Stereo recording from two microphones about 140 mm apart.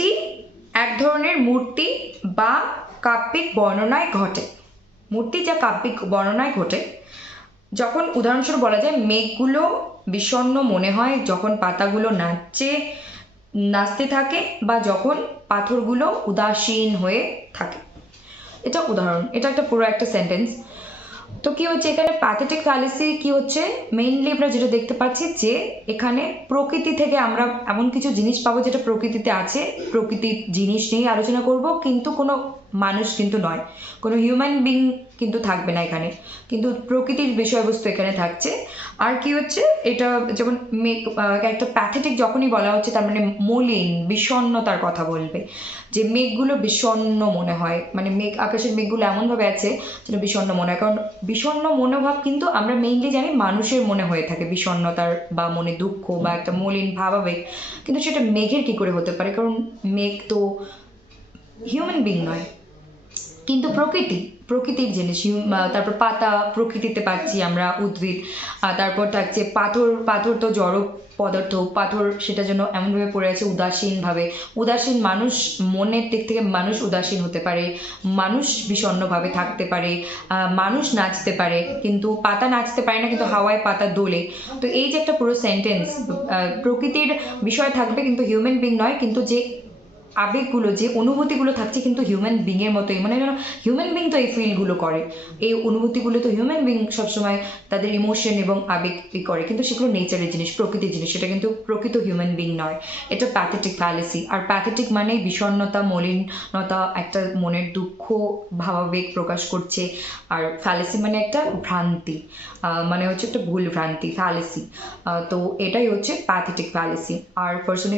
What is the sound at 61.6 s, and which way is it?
Speech, 10° right (ahead or behind).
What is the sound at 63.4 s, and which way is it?
Speech, 10° right (ahead or behind).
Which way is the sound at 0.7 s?
10° right (ahead or behind).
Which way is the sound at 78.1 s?
10° right (ahead or behind).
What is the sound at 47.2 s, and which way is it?
Speech, 10° right (ahead or behind).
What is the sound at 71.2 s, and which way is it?
Speech, 10° right (ahead or behind).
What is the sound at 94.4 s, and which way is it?
Speech, 10° right (ahead or behind).